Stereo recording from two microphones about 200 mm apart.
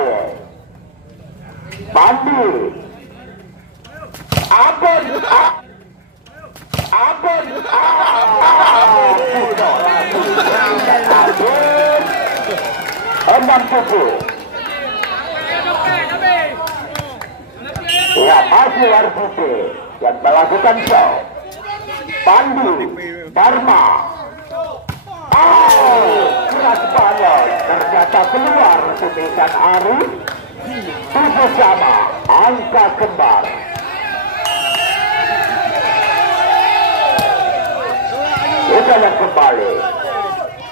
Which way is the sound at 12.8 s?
50° left (ahead or behind).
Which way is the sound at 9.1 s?
55° left (ahead or behind).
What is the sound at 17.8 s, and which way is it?
Speech, 60° left (ahead or behind).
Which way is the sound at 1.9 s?
40° left (ahead or behind).